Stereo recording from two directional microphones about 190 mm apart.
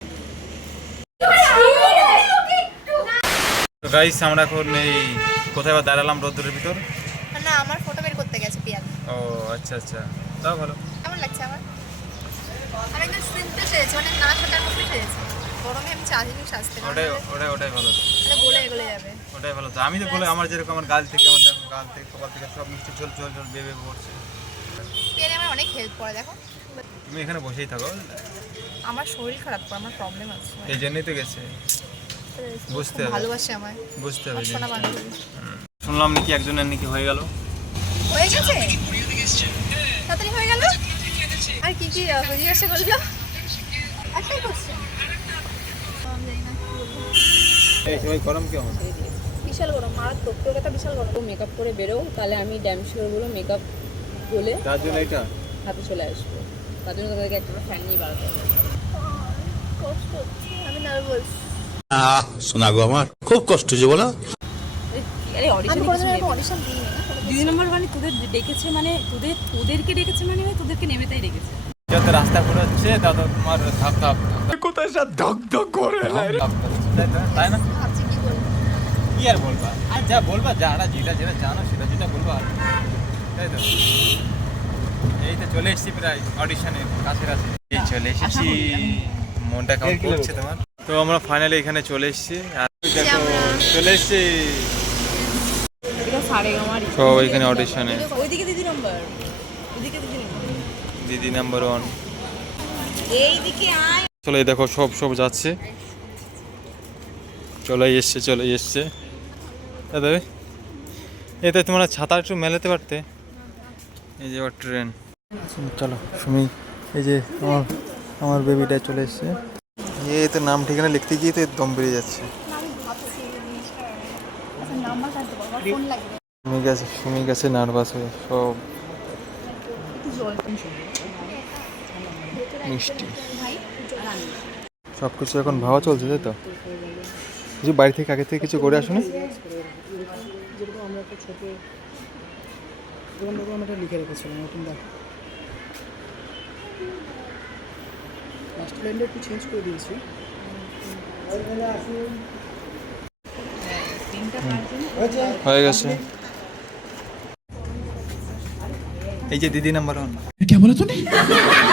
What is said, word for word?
Guys আমরা এখন এই কোথায় বা দাঁড়ালাম রোদ্দুরের ভিতর? না আমার ফটো বের করতে গেছে পিয়াল। ও আচ্ছা আচ্ছা, তাও ভালো। কেমন লাগছে আমার? আমি একদম সিম্পল সেজেছি, মানে না সাজার মতো সেজেছি। গরমে আমি চাঁদিনি সাজতে না। ওটাই ওটাই ওটাই ভালো, মানে গলে গলে যাবে। ওটাই ভালো। আমি তো বলে আমার যেরকম আমার গাল থেকে আমার দেখো গাল থেকে কপাল থেকে সব মিষ্টি ঝোল ঝোল ঝোল বেবে পড়ছে। পিয়ালে আমার অনেক হেল্প করে দেখো। তুমি এখানে বসেই থাকো। আমার শরীর খারাপ, আমার প্রবলেম আছে। এই জন্যই তো গেছে। বুঝতে হবে, ভালোবাসে আমায়, বুঝতে হবে। শুনলাম নাকি একজনের নাকি হয়ে গেল। হয়ে গেছে? তাড়াতাড়ি হয়ে গেল। আর কি কি জিজ্ঞাসা করলো? একটাই কোশ্চেন। এই সবাই গরম কেমন? বিশাল গরম, মারাত্মক। তোর কথা বিশাল গরম। মেকআপ করে বেরো, তাহলে আমি ড্যাম শিওর বলো মেকআপ বলে তার জন্য এটা হাতে চলে আসবো। তার জন্য তোদেরকে একটা ফ্যান নিয়ে বাড়াতে হবে। কষ্ট হচ্ছে, আমি নার্ভাস। আহ শোনা গো, আমার খুব কষ্ট হচ্ছে বলো। আরে অডিশন অডিশন দিই না। দুই নম্বর মানে তোদের ডেকেছে, মানে তোদের তোদেরকে ডেকেছে, মানে তোদেরকে নেমেতেই ডেকেছে। যত রাস্তা করে হচ্ছে তত তোমার ধাপ ধাপ কোথায় সব ধক ধক করে তাই না? আচ্ছা কি বলবো, কি আর বলবা? আর যা বলবা, যারা যেটা যেটা জানো সেটা যেটা বলবা, তাই তো। এই তো চলে এসেছি প্রায় অডিশনের কাছাকাছি। এই চলে এসেছি, মনটা কেমন করছে তোমার? তো আমরা ফাইনালি এখানে চলে এসেছি। আর দেখো চলে এসেছি তো এখানে অডিশনে। ওইদিকে দিদি নাম্বার, ওইদিকে দিদি নাম্বার, দিদি নাম্বার ওয়ান। এইদিকে আয়। চলে দেখো সব সব যাচ্ছে, চলে এসছে চলে এসছে। দাদা এতে তোমরা ছাতা একটু মেলাতে পারতে। এই যে ট্রেন, চলো সুমি। এই যে আমার আমার বেবিটা চলে এসছে। এই তো নাম ঠিকানা লিখতে গিয়ে তো দম বেরিয়ে যাচ্ছে। সুমি গেছে সুমি গেছে নার্ভাস হয়ে। সব মিষ্টি সব কিছু এখন ভাবা চলছে, তাই তো? কিছু বাড়ি থেকে আগে থেকে কিছু করে আসুনি? লিখে রেখেছিলাম একটু চেঞ্জ করে দিয়েছি। হয়ে গেছে। এই যে দিদি নাম্বার ওয়ান। কে বলো তুমি?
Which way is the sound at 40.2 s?
10° right (ahead or behind).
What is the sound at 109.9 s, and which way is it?
Speech, centre (ahead or behind).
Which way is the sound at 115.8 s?
15° left (ahead or behind).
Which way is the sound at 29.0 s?
15° left (ahead or behind).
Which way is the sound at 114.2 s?
Centre (ahead or behind).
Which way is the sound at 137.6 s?
5° left (ahead or behind).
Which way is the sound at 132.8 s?
10° left (ahead or behind).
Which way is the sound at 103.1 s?
35° left (ahead or behind).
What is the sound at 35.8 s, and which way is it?
Speech, 5° left (ahead or behind).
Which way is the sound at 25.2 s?
15° left (ahead or behind).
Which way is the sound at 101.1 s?
10° right (ahead or behind).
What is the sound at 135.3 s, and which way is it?
Speech, 10° left (ahead or behind).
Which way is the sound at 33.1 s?
15° left (ahead or behind).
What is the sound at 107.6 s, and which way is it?
Speech, 5° right (ahead or behind).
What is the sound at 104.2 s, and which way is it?
Speech, centre (ahead or behind).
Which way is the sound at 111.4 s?
5° left (ahead or behind).